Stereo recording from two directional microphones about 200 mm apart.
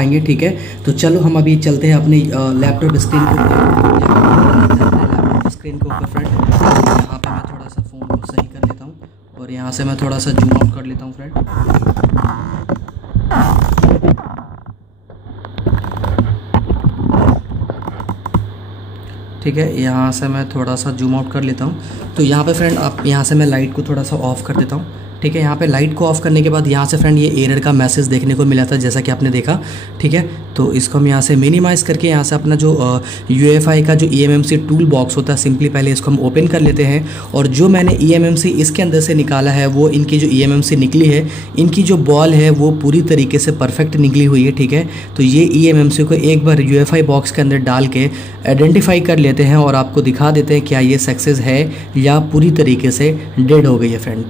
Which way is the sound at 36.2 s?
10° right (ahead or behind).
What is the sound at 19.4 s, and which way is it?
Speech, 10° right (ahead or behind).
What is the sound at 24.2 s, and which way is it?
Speech, 10° right (ahead or behind).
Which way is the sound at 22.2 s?
25° right (ahead or behind).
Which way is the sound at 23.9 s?
10° left (ahead or behind).